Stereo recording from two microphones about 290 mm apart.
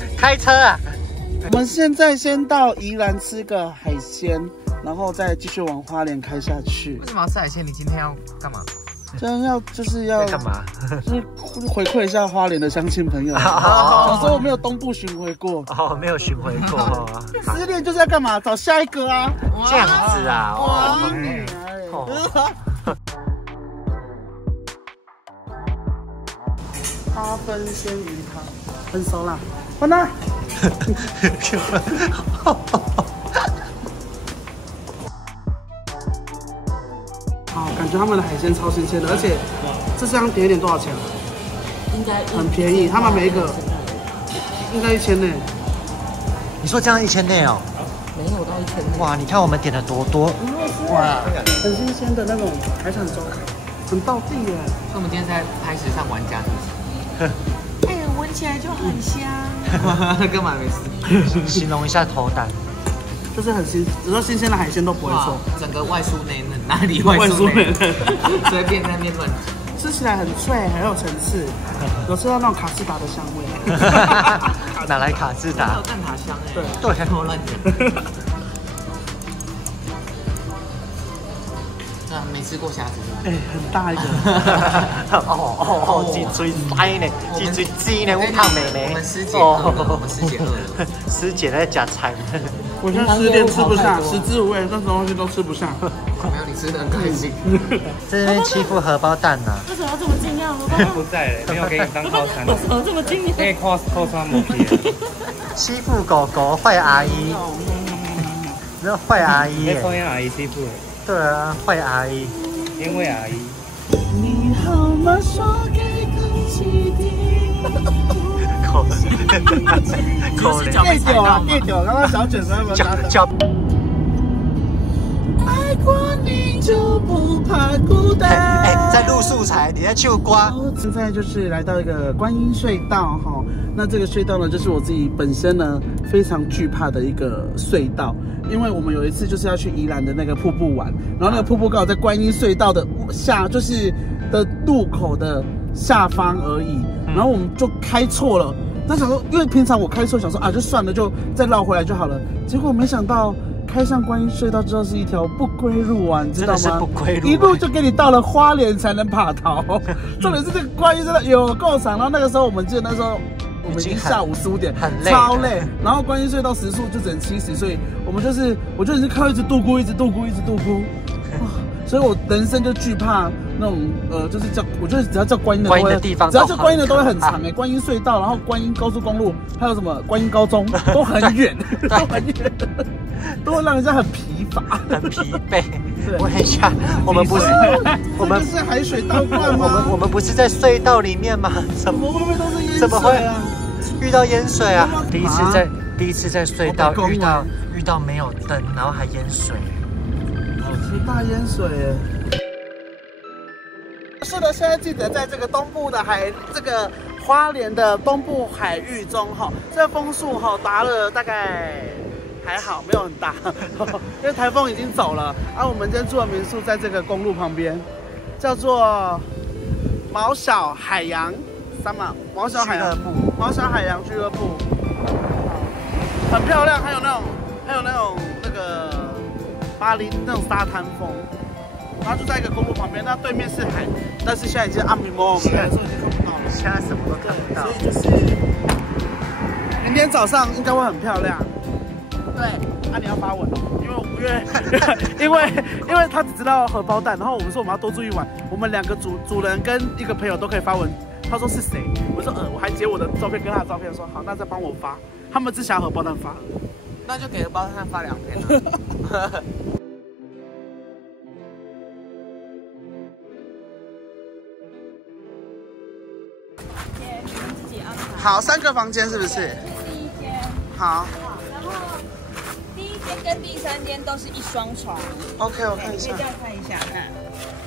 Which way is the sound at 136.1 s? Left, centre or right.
Centre.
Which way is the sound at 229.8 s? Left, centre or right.
Centre.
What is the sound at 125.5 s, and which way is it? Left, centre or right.
Vehicle, centre.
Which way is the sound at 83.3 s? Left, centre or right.
Centre.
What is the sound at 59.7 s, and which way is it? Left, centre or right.
Speech, centre.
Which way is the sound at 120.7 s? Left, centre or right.
Right.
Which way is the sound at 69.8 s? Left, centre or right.
Centre.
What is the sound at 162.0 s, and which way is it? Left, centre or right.
Speech, centre.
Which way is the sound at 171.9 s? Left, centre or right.
Centre.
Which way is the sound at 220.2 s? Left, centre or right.
Centre.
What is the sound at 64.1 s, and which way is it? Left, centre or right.
Speech, centre.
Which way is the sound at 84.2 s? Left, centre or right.
Centre.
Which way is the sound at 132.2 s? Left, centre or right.
Centre.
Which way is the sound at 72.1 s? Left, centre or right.
Centre.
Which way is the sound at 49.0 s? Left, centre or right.
Centre.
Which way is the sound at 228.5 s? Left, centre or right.
Centre.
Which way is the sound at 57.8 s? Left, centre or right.
Centre.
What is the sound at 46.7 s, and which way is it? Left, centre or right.
Speech, centre.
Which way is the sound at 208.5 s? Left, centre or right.
Centre.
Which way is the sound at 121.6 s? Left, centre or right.
Centre.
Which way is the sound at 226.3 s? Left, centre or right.
Centre.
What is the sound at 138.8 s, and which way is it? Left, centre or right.
Speech, centre.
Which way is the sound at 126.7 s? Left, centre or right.
Centre.